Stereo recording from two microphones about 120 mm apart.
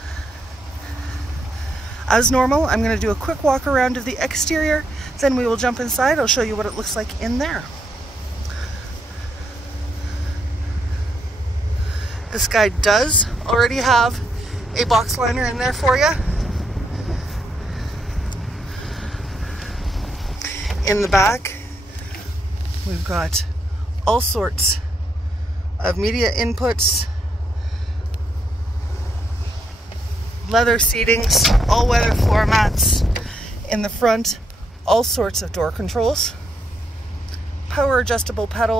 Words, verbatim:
As normal, I'm going to do a quick walk around of the exterior, then we will jump inside. I'll show you what it looks like in there. This guy does already have a box liner in there for you. In the back, we've got all sorts of media inputs, leather seatings, all-weather floor mats. In the front, all sorts of door controls, power adjustable pedals.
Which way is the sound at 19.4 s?
Centre (ahead or behind).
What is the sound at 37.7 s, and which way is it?
Speech, 5° left (ahead or behind).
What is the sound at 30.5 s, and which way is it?
Speech, centre (ahead or behind).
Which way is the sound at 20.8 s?
25° left (ahead or behind).